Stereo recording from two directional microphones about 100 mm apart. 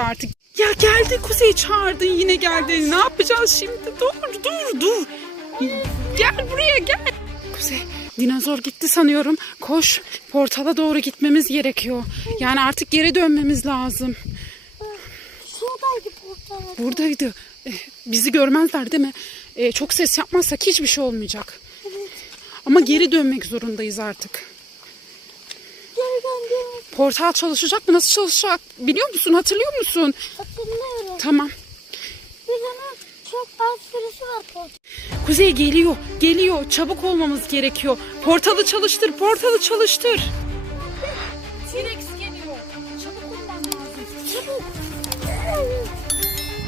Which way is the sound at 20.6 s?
40° left (ahead or behind).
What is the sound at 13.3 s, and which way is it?
Speech, 35° left (ahead or behind).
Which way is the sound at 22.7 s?
60° left (ahead or behind).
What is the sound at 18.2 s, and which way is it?
Speech, 30° left (ahead or behind).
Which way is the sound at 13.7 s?
15° left (ahead or behind).